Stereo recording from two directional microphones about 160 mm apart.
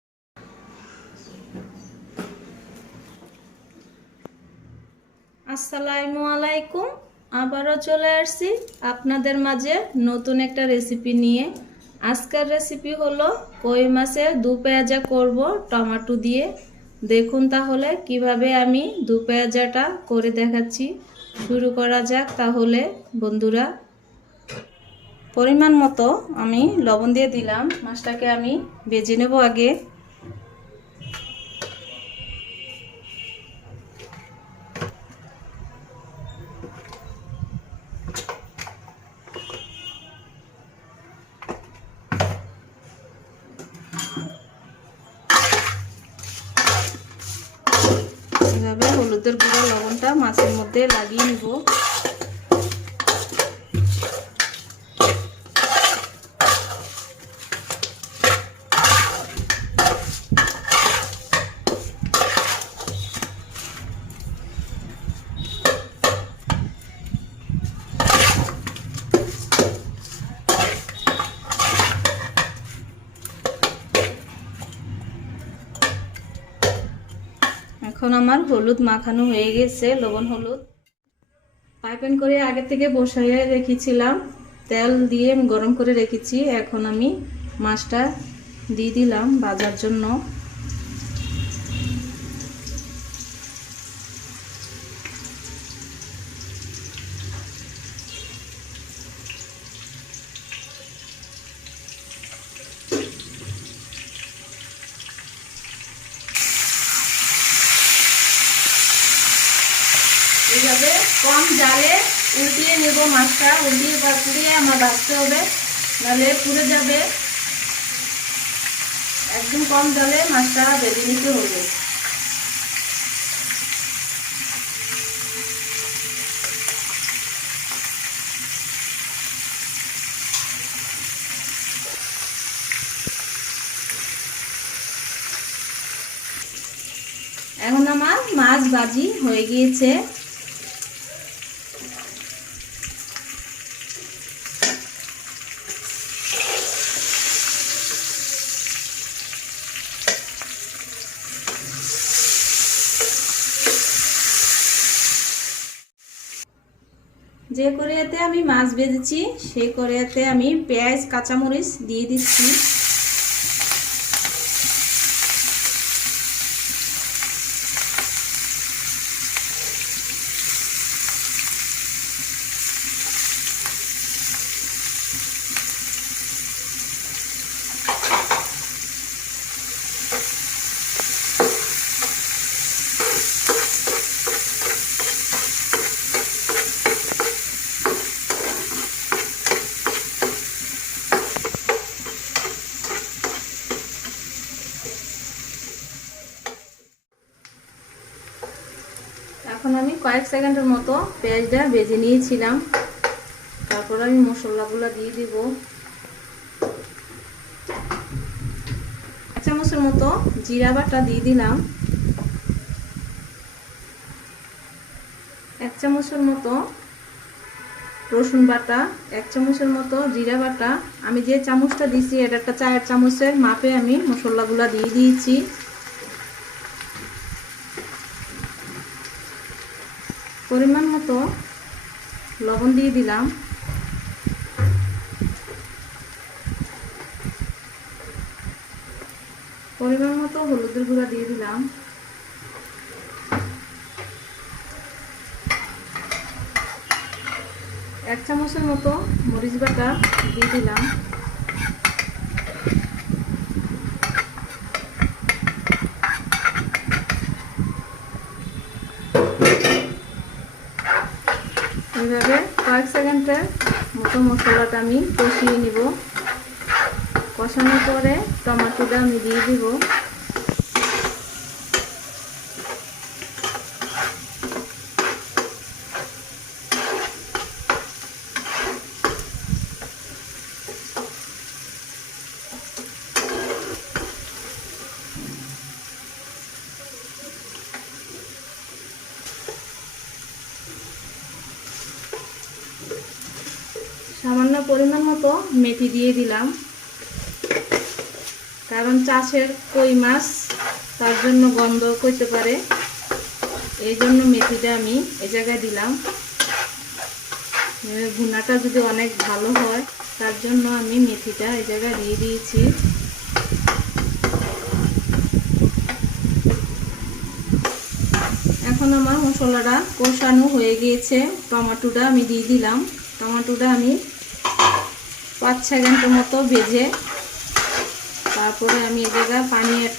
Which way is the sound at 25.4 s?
50° left (ahead or behind).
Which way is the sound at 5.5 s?
50° right (ahead or behind).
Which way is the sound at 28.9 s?
55° left (ahead or behind).